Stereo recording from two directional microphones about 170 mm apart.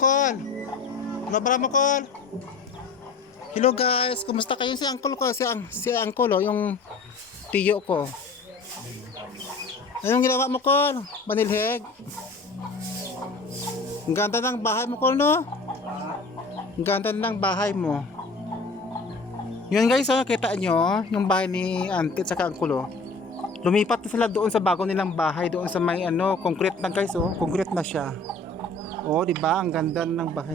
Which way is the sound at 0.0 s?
50° left (ahead or behind).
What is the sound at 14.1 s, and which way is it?
Speech, 15° left (ahead or behind).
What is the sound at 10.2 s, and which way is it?
Speech, 15° left (ahead or behind).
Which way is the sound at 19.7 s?
5° left (ahead or behind).